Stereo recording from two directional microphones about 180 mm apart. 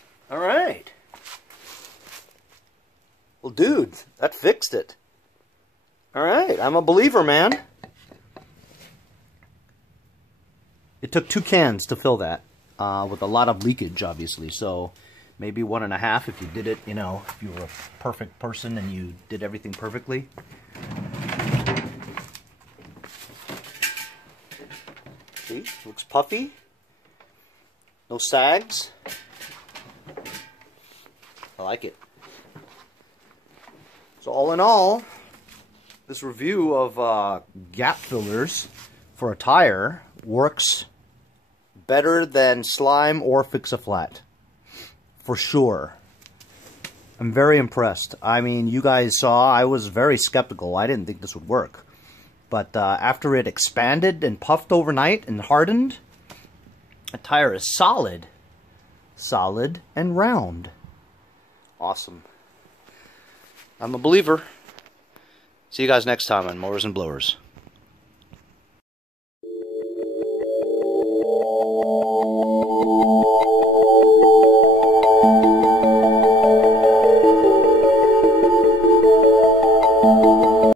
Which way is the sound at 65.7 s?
5° left (ahead or behind).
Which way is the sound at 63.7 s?
10° left (ahead or behind).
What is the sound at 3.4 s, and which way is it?
Speech, 20° left (ahead or behind).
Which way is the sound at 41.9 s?
20° left (ahead or behind).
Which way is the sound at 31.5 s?
30° left (ahead or behind).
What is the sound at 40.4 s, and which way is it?
Speech, 20° left (ahead or behind).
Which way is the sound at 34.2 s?
20° left (ahead or behind).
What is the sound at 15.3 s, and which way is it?
Speech, 10° left (ahead or behind).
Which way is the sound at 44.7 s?
15° left (ahead or behind).